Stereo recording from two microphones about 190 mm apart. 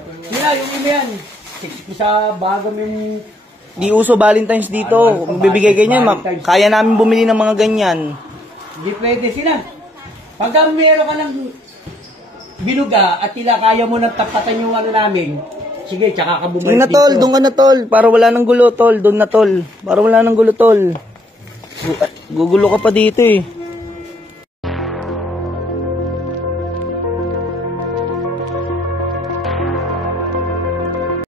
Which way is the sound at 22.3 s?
Centre (ahead or behind).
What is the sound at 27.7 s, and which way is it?
Music, centre (ahead or behind).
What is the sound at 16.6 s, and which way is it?
A man's voice, 15° right (ahead or behind).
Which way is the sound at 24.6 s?
Centre (ahead or behind).